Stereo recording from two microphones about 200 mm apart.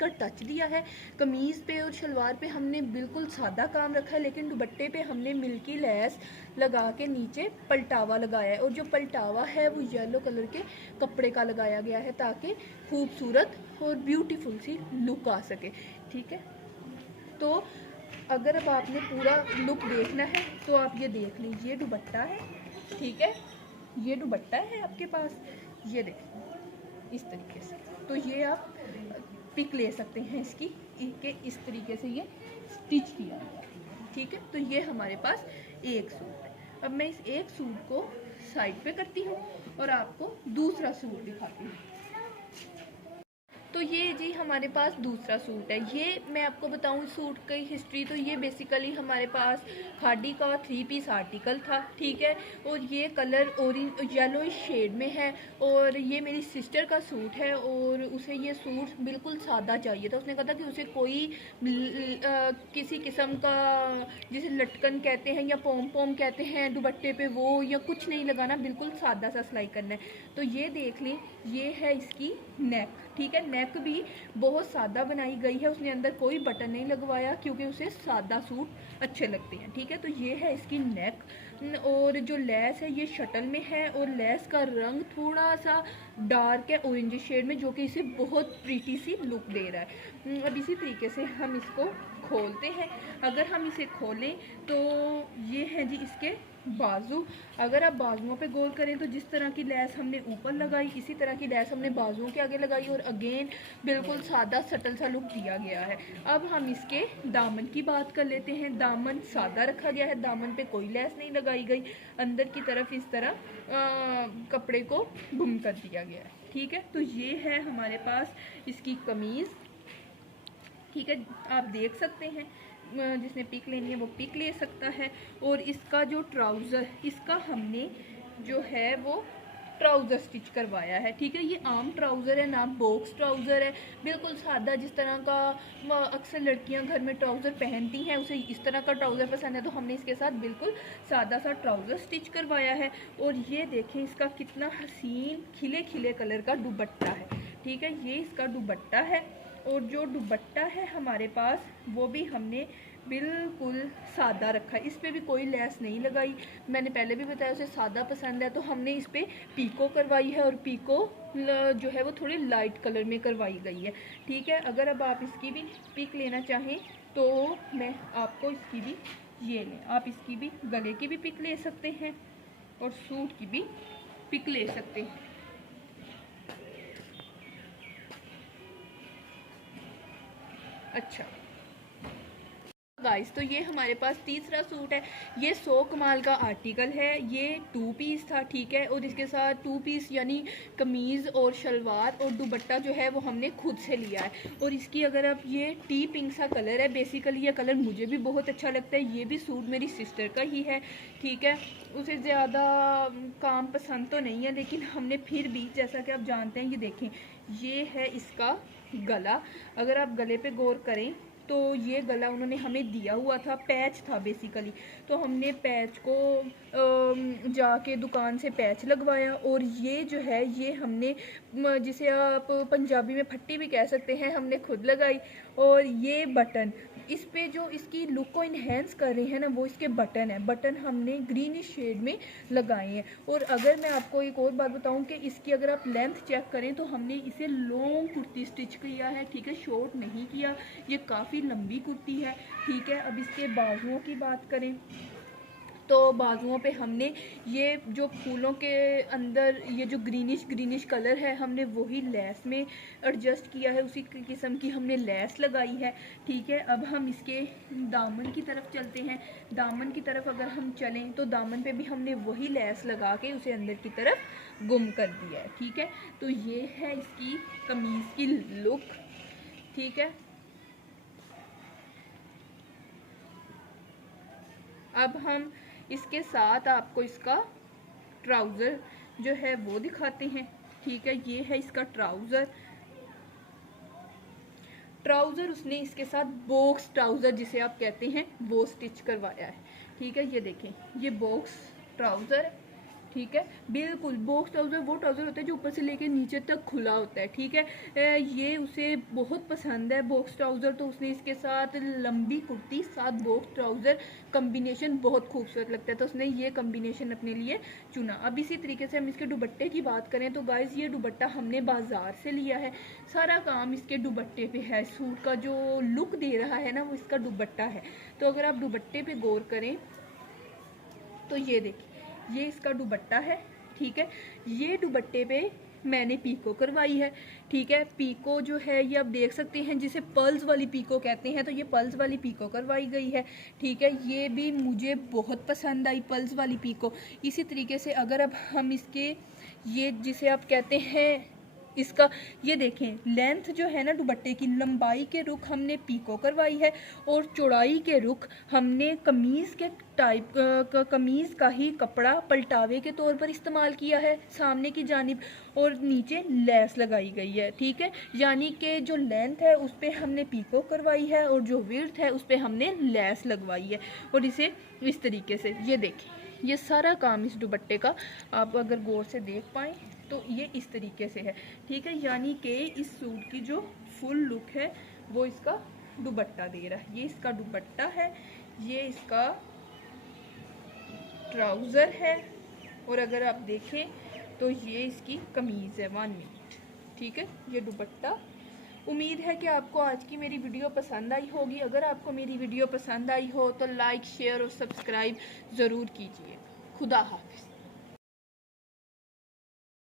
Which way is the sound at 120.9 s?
60° left (ahead or behind).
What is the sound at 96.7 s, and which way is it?
A woman's voice, 45° left (ahead or behind).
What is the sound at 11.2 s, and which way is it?
A woman's voice, 70° left (ahead or behind).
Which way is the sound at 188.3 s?
60° left (ahead or behind).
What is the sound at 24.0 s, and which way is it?
A woman's voice, 50° left (ahead or behind).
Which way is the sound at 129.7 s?
40° left (ahead or behind).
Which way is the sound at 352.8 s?
55° left (ahead or behind).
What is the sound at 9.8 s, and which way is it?
A woman's voice, 70° left (ahead or behind).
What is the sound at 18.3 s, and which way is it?
A woman's voice, 40° left (ahead or behind).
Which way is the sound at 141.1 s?
45° left (ahead or behind).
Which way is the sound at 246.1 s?
60° left (ahead or behind).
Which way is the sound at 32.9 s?
35° left (ahead or behind).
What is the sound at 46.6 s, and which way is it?
A woman's voice, 40° left (ahead or behind).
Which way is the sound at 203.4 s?
55° left (ahead or behind).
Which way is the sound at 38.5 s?
60° left (ahead or behind).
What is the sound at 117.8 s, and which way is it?
A woman's voice, 60° left (ahead or behind).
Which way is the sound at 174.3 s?
60° left (ahead or behind).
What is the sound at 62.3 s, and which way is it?
A woman's voice, 40° left (ahead or behind).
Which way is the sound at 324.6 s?
60° left (ahead or behind).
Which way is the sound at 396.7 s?
75° left (ahead or behind).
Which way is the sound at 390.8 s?
35° left (ahead or behind).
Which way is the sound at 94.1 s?
55° left (ahead or behind).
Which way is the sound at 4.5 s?
55° left (ahead or behind).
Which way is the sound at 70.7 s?
50° left (ahead or behind).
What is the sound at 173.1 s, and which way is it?
A woman's voice, 35° left (ahead or behind).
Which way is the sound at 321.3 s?
60° left (ahead or behind).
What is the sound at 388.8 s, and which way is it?
A woman's voice, 70° left (ahead or behind).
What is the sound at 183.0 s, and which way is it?
A woman's voice, 60° left (ahead or behind).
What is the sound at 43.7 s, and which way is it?
Speech, 50° left (ahead or behind).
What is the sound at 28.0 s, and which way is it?
A woman's voice, 75° left (ahead or behind).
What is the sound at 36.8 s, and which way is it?
A woman's voice, 65° left (ahead or behind).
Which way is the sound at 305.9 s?
60° left (ahead or behind).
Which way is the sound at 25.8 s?
70° left (ahead or behind).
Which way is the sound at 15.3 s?
70° left (ahead or behind).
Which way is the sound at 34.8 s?
50° left (ahead or behind).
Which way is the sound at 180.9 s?
55° left (ahead or behind).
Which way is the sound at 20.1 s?
55° left (ahead or behind).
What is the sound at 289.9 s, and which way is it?
A woman's voice, 60° left (ahead or behind).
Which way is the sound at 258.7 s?
60° left (ahead or behind).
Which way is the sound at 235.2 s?
50° left (ahead or behind).